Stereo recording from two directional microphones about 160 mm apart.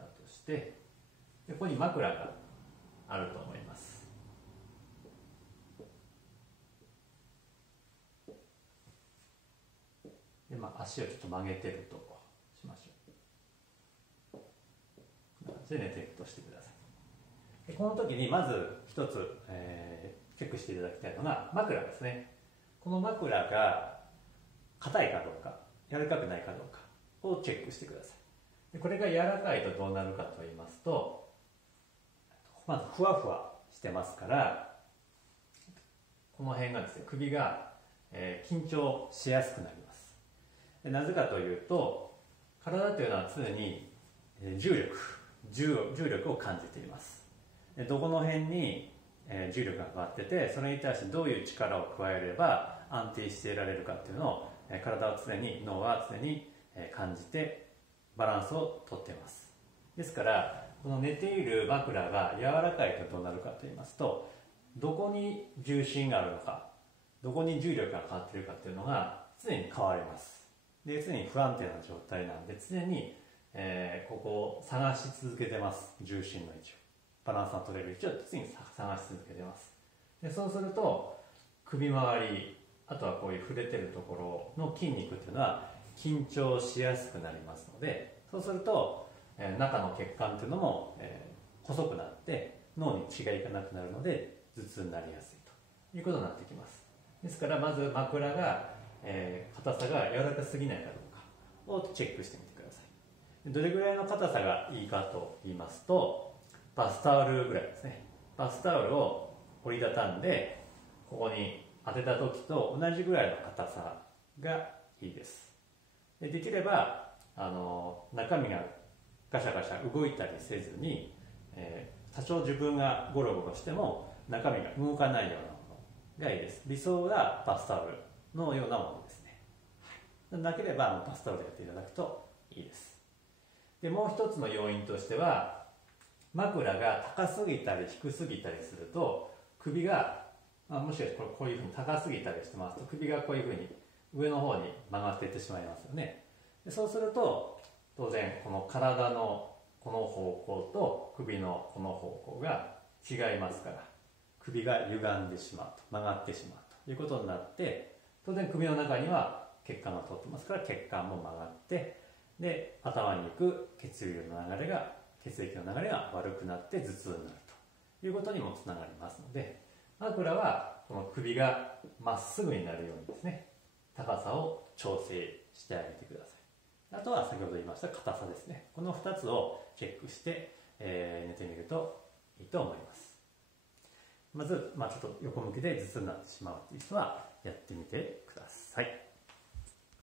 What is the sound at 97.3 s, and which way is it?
A man's voice, 15° left (ahead or behind).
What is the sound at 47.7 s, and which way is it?
Speech, 20° left (ahead or behind).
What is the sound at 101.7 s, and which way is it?
Speech, 20° left (ahead or behind).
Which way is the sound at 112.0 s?
25° left (ahead or behind).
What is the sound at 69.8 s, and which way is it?
Speech, 20° left (ahead or behind).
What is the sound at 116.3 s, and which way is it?
Speech, 20° left (ahead or behind).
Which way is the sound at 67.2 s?
25° left (ahead or behind).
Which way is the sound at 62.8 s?
25° left (ahead or behind).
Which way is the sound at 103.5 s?
25° left (ahead or behind).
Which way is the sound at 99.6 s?
20° left (ahead or behind).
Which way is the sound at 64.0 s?
25° left (ahead or behind).